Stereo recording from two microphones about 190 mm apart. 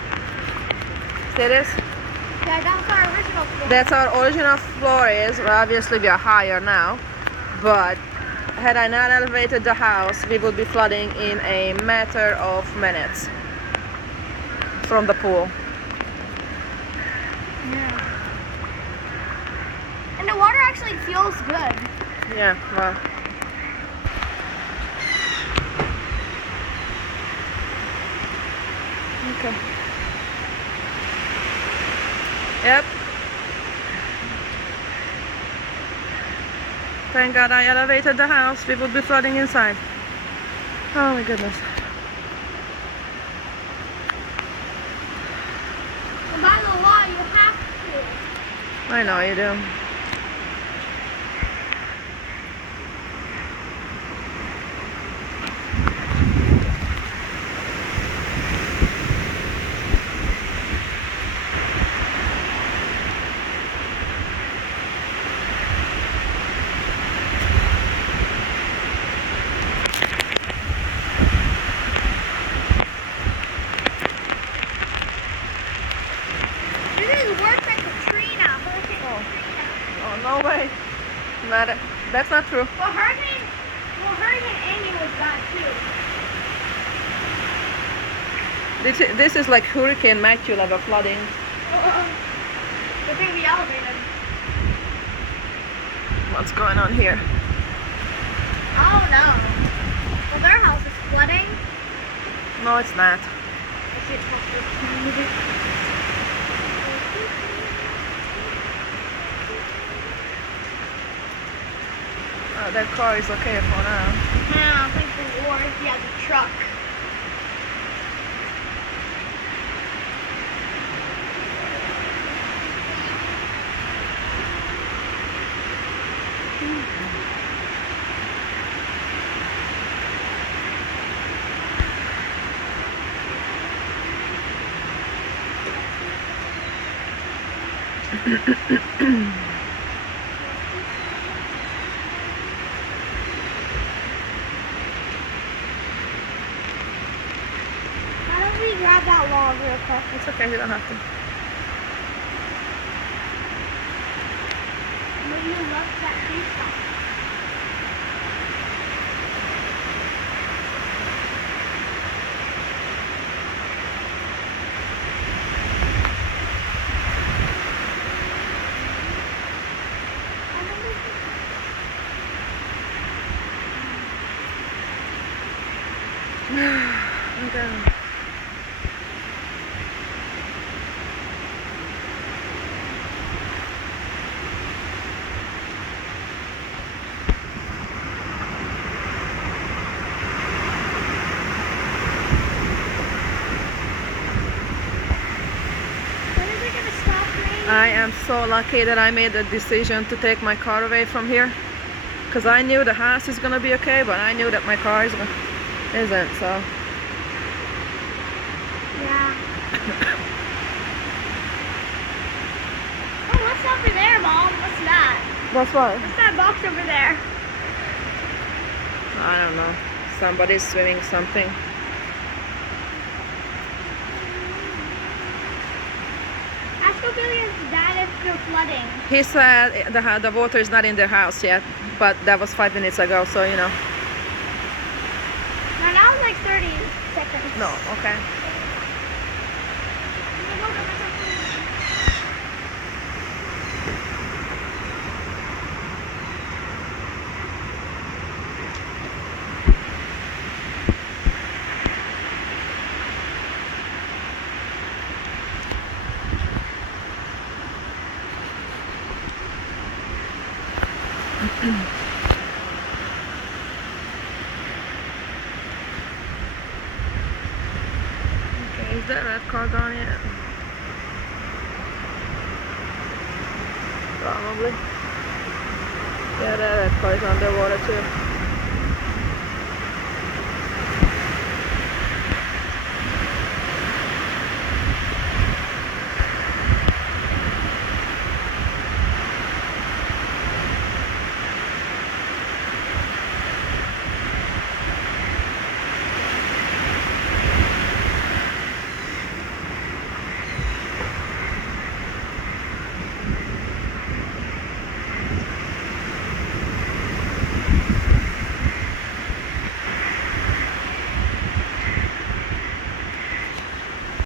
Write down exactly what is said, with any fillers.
See this? Yeah, that's our original floor. That's our original floor is. Well, obviously we are higher now, but had I not elevated the house, we would be flooding in a matter of minutes from the pool. Yeah. And the water actually feels good. Yeah, well. Okay. Yep. Thank God I elevated the house. We would be flooding inside. Oh my goodness. And by the law, you have to. I know you do. No way. Not a, that's not true. Well, Hurricane, well, Hurricane Amy was bad too. This is, this is like Hurricane Matthew level flooding. Uh, the thing we elevated. What's going on here? Oh no. Well, their house is flooding. No, it's not. Oh, that car is okay for now. Yeah, thank the Lord. Yeah, the truck. Grab that log real quick. It's okay, you don't have to. When you left that piece off. Hanggang I am so lucky that I made the decision to take my car away from here, because I knew the house is gonna be okay, but I knew that my car is gonna, isn't, so yeah. Oh, what's over there, Mom? What's that? What's what? What's that box over there? I don't know. Somebody's swimming something. Dad is still flooding. He said the, the water is not in their house yet, but that was five minutes ago, so you know. Now that was like thirty seconds. No, okay. Okay, is that red car gone yet? Probably. Yeah, that red car is underwater too.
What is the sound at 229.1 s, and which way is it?
Speech, 20° left (ahead or behind).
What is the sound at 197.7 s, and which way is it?
Speech, 10° left (ahead or behind).